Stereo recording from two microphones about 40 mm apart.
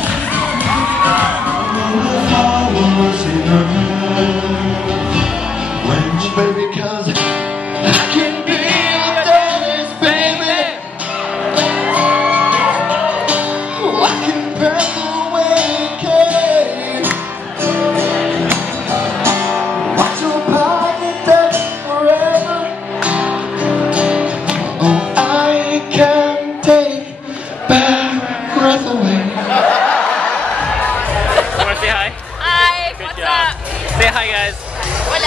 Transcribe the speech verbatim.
Baby, cause I can be your daddy's baby. Oh, I can pass away decay. Watch your body dead forever. Oh, I can take bad breath away. You wanna say hi? Hi, Good what's job. up? Say hi, guys.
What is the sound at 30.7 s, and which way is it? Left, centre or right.
Music, left.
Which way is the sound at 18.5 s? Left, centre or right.
Right.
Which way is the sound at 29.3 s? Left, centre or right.
Left.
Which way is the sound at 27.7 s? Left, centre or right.
Right.